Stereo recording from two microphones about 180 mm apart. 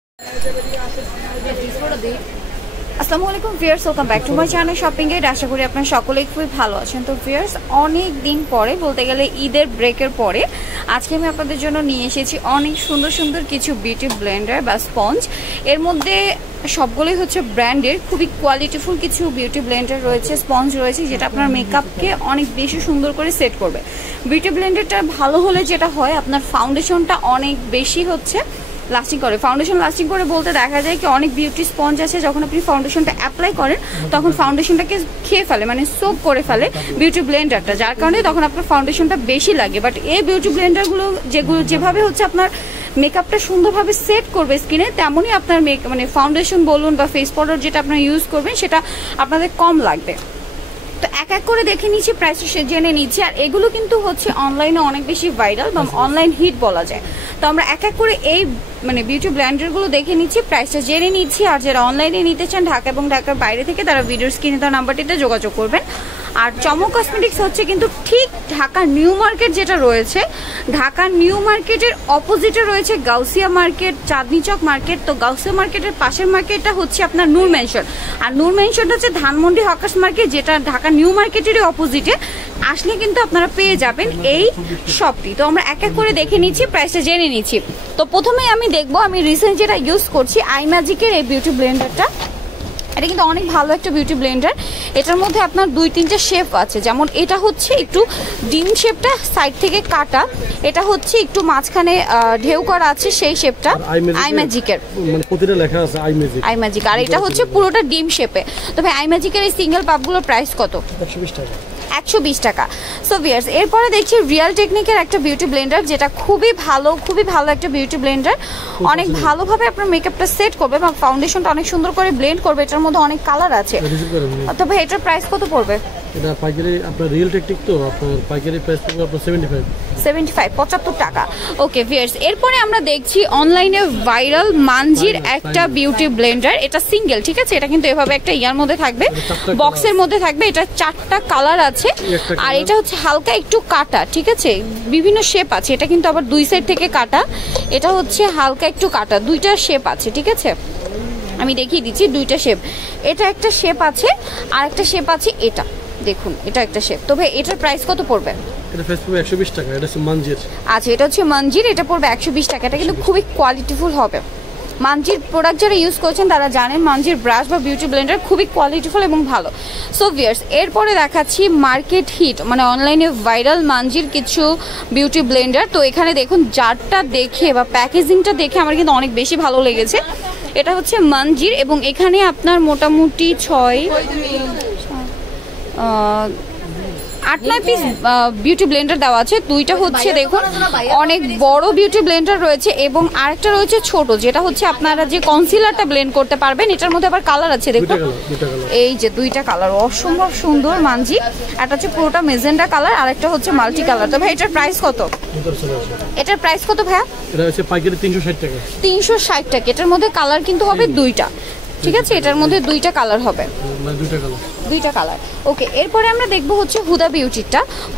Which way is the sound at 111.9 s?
5° right (ahead or behind).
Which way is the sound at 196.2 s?
Centre (ahead or behind).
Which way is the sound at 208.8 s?
10° left (ahead or behind).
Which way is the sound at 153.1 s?
10° right (ahead or behind).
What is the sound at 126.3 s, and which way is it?
Speech, 15° right (ahead or behind).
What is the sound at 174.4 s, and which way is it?
A woman's voice, centre (ahead or behind).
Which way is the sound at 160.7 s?
5° right (ahead or behind).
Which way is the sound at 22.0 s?
10° right (ahead or behind).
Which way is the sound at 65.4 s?
5° right (ahead or behind).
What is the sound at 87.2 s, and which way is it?
A woman's voice, 5° left (ahead or behind).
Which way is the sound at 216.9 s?
Centre (ahead or behind).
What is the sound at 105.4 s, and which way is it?
Speech, 15° left (ahead or behind).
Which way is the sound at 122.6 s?
20° right (ahead or behind).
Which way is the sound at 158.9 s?
5° left (ahead or behind).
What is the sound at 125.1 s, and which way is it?
Speech, 10° left (ahead or behind).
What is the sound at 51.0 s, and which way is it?
Speech, 10° right (ahead or behind).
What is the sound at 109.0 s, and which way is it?
A woman's voice, centre (ahead or behind).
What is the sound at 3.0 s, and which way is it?
Speech, 10° right (ahead or behind).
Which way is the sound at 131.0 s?
10° right (ahead or behind).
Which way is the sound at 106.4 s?
Centre (ahead or behind).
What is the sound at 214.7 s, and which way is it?
Speech, 15° left (ahead or behind).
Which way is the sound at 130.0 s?
5° right (ahead or behind).